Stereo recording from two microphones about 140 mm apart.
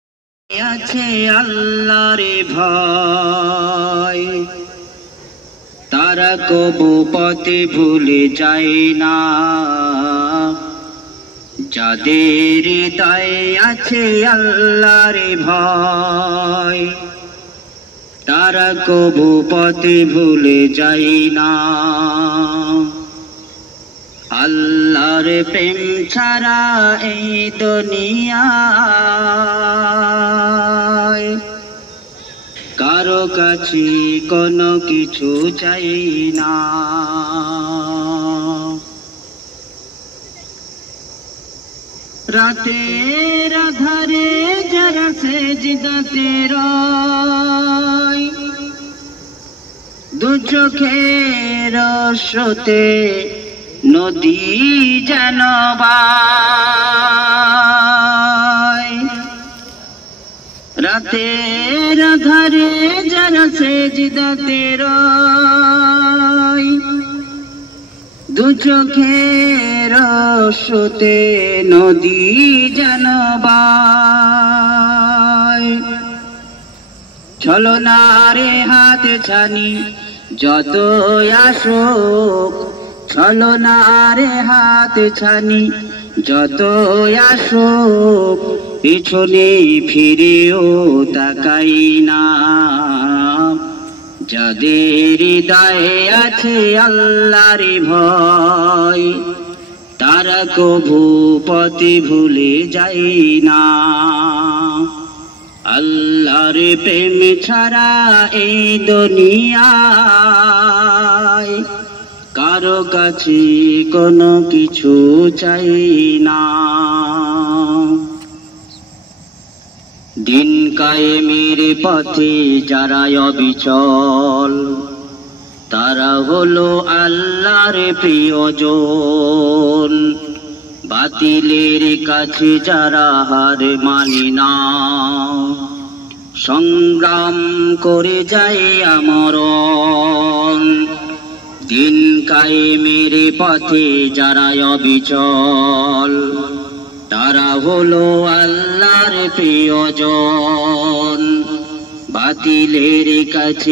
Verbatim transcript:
আছে আল্লাহর ভয়, তারা কবু পথে ভুলে যায় না। যাদের হৃদয়ে আছে আল্লাহর ভয়, তারা কবু পথে ভুলে যায় না। আল্লাহর প্রেম ছাড়া এই দুনিয়ায় কারো কাছে কোনো কিছু চাই না। রাতের আধারে যারা সেজদাতে রয়, দু চোখের স্রোতে নদী যেন বয়। রাতের আধারে যারা সেজদাতে রয়, দু চোখের স্রোতে নদী যেন বয়। ছলনারে হাত ছানি যত আসুক, ছলনারে হাত ছানি যত আসুক, পিছনে ফিরেও তাকাই না। যাদের হৃদয়ে আছে আল্লাহর ভয়, তারা কবু পথে ভুলে যায় না। আল্লাহর প্রেম ছাড়া এই দুনিয়ায় কারো কাছে কোনো কিছু চাই না। দিন কায়েমের পথে যারা অবিচল, তারা হলো আল্লাহর প্রিয়জন। বাতিলের কাছে যারা হার মানে না, সংগ্রাম করে যায় আমরণ। দিন কায়েমের পথে যারা অবিচল, তারা হলো আল্লাহর প্রিয়জন। বাতিলের কাছে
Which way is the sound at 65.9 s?
30° right (ahead or behind).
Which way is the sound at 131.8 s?
20° right (ahead or behind).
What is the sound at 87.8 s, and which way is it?
Music, 30° right (ahead or behind).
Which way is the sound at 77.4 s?
35° right (ahead or behind).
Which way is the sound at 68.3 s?
25° right (ahead or behind).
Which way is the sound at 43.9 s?
25° right (ahead or behind).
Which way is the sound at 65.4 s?
30° right (ahead or behind).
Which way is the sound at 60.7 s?
5° left (ahead or behind).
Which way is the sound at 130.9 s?
20° right (ahead or behind).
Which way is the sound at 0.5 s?
25° right (ahead or behind).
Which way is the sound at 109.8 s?
35° right (ahead or behind).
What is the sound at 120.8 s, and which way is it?
Speech, 25° right (ahead or behind).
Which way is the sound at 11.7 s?
15° right (ahead or behind).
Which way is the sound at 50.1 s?
20° right (ahead or behind).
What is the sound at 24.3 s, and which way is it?
Mantra, 20° right (ahead or behind).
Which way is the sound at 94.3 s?
30° right (ahead or behind).